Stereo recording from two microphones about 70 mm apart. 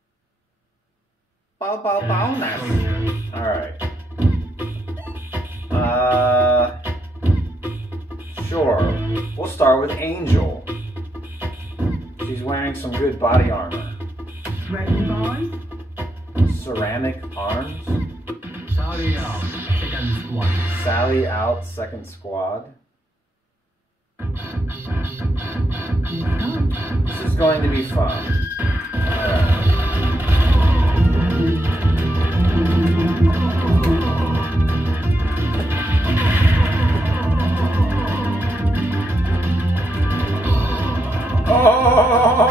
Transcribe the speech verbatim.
Bow, bow, bow. Nice. All right. Uh, sure. We'll start with Angel. She's wearing some good body armor. Ready, boys? Ceramic arms. Sally out, second squad. Sally out, second squad. This is going to be fun. Alright. Oh!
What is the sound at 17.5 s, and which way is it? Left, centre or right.
Speech, right.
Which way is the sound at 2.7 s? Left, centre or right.
Right.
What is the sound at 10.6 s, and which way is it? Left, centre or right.
Music, right.